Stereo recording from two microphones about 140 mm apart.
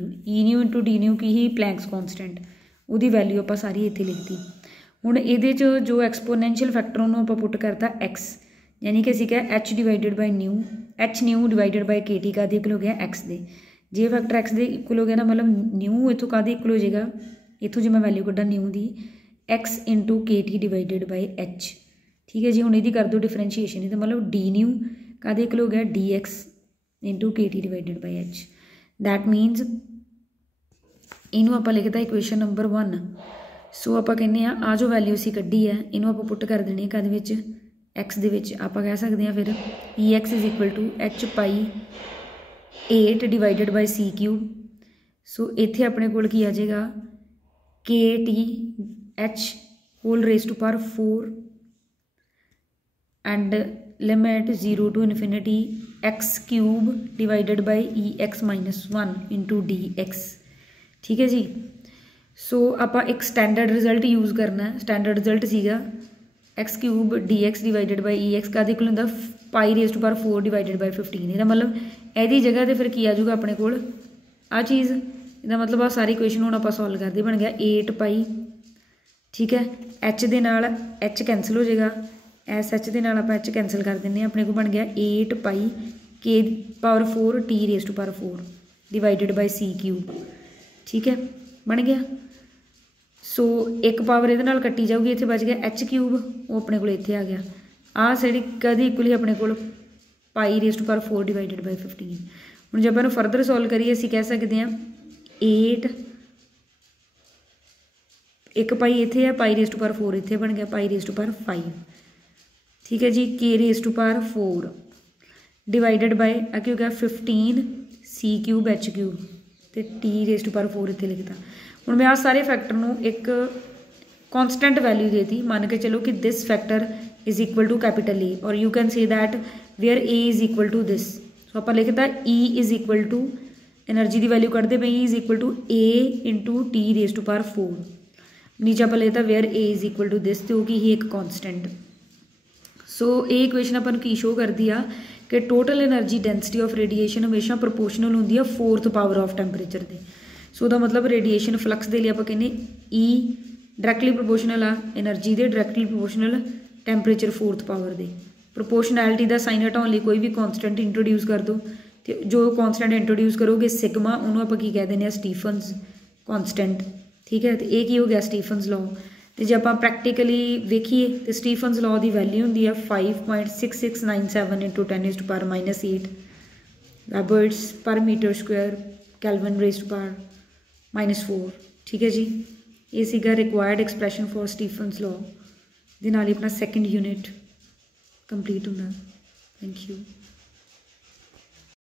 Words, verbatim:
ई new into D new की ही planks constant ਉਹਦੀ value ਆਪਾਂ ਸਾਰੀ ਇੱਥੇ ਲਿਖਤੀ। ਹੁਣ ਇਹਦੇ 'ਚ ਜੋ ਐਕਸਪੋਨੈਂਸ਼ੀਅਲ ਫੈਕਟਰ ਉਹਨੂੰ ਆਪਾਂ ਪੁੱਟ ਕਰਤਾ एक्स, यानी कि ਅਸੀਂ ਕਿਹਾ H divided by new, H nu divided by के टी काहदे इक्वल हो गया एक्स दे। जे फैक्टर एक्स दे इक्वल हो गया ना, मतलब न्यू इत्थों काहदे इक्वल हो जाएगा, इत्थों जो मैं वैल्यू कड्ढा न्यू दी एक्स इंटू के टी डिवाइडेड बाय एच। ठीक है जी, हुण इहदी कर दो डिफरेंशिएशन, तो मतलब डी न्यू काहदे इक्वल हो गया डी एक्स इंटू के T divided by H. That मीनस इनू आपां लिखदा इक्वेशन नंबर वन। सो आपां कहने आ जो वैल्यू असीं कड्ढी है इनू आपां पुट कर देनी कद विच एक्स दे विच। आपां कह सकते हैं फिर ई x is equal to H pi eight divided by C cube. सो इत्थे अपने कोल की आ जाएगा के T H whole raise to power four and limit zero to infinity x cube divided by E x minus one into D x. ठीक है जी। सो आप एक standard result use करना है। स्टैंडर्ड रिजल्ट सीगा x cube D x divided by E x का equal होंदा पाई raise to power four divided by fifteen. इसका मतलब यदि जगह तो फिर की आ जाऊगा अपने कोल आ चीज़, इसका मतलब आ सारी इक्वेशन हुण आपां सॉल्व करते बन गया एट पाई। ठीक है, एच दे नाल एच कैंसल हो जाएगा, एस एच दे नाल आपां एच कैंसल कर देंगे, अपने को बन गया एट पाई के power four T raise to power four divided by C cube. ठीक है, बन गया। सो एक पावर ये नाल कट्टी जाऊगी, इत्थे बच गया एच क्यूब, वो अपने को इत्थे आ गया। आ साड़ी कदी इक्वली अपने को पाई raise to power four divided by fifteen. हुण जब इहनूं फरदर सॉल्व करिए असीं कह सकते हैं एट एक पाई इत्थे है, पाई रेज टू पावर फोर इत्थे बन गया पाई रेज टू पावर फाइव। ठीक है जी, के raise to power four divided by आ की हो गया fifteen C cube H cube तो T raise to power four इत्थे लिखता। हुण मैं आ सारे फैक्टर नूं एक कॉन्सटेंट वैल्यू देती, मान के चलो कि this factor is equal to capital A और you can say that where A is equal to this. सो आप लिखता E is equal to energy की वैल्यू कढ़ते पे E is equal to A into T raise to power four. नीचे आप लिखता where A is equal to this, तो कि ही एक कॉन्सटेंट। सो ये इक्वेशन अपन की शो करती है कि total energy density of radiation हमेशा प्रोपोर्शनल होंगी है फोर्थ पावर ऑफ टैंपरेचर के। सो दा मतलब रेडिएशन फ्लक्स के लिए आप कहने ई डायरैक्टली प्रोपोर्शनल आ एनर्जी के directly proportional temperature fourth power के। प्रोपोर्शनैलिटी का साइन हटाने लिए कोई भी कॉन्सटेंट इंट्रोड्यूस कर दो, तो जो कॉन्सटेंट इंट्रोड्यूस करोगे सिग्मा उन्होंने आप की कह दें स्टीफनस कॉन्सटेंट। ठीक है, तो ये की हो गया स्टीफनस लॉ। तो जो आप प्रैक्टिकली देखिए तो स्टीफनस लॉ की वैल्यू होंगी है five point six six nine seven into ten raise to power minus eight Roberts पर metre square kelvin raise to power minus four. ठीक है जी, ये सीगा required expression for Stephens law. दे नाल ही अपना सैकेंड यूनिट कंप्लीट होंदा। Thank you.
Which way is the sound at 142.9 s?
Centre (ahead or behind).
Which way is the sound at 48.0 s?
Centre (ahead or behind).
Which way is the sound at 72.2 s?
Centre (ahead or behind).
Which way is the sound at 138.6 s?
Centre (ahead or behind).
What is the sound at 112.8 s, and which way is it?
Speech, centre (ahead or behind).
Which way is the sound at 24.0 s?
5° right (ahead or behind).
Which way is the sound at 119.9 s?
Centre (ahead or behind).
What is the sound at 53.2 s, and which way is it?
A woman's voice, centre (ahead or behind).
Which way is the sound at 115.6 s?
Centre (ahead or behind).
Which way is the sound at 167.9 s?
Centre (ahead or behind).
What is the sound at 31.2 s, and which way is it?
A woman's voice, centre (ahead or behind).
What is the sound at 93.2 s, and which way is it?
A woman's voice, centre (ahead or behind).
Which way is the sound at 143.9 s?
Centre (ahead or behind).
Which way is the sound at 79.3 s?
Centre (ahead or behind).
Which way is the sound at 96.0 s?
Centre (ahead or behind).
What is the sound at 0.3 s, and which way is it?
A woman's voice, centre (ahead or behind).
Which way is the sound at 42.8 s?
Centre (ahead or behind).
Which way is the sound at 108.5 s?
Centre (ahead or behind).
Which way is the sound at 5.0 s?
Centre (ahead or behind).